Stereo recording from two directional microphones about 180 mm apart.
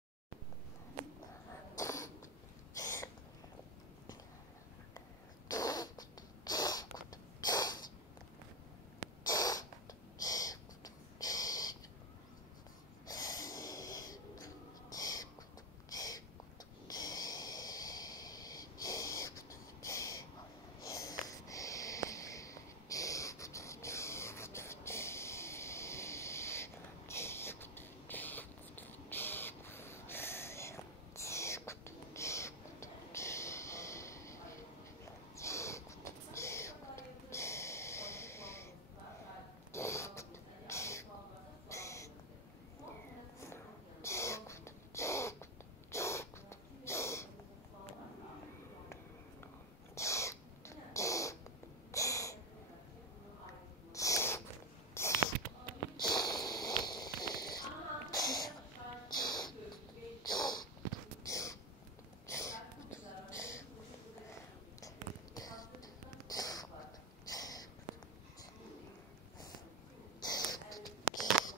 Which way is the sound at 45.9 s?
15° left (ahead or behind).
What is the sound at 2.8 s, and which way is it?
Owl, 15° left (ahead or behind).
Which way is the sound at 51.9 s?
15° left (ahead or behind).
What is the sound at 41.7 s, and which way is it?
Owl, 15° left (ahead or behind).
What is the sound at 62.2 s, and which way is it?
Snort, 15° left (ahead or behind).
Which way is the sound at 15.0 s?
20° left (ahead or behind).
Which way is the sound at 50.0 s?
15° left (ahead or behind).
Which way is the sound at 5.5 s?
20° left (ahead or behind).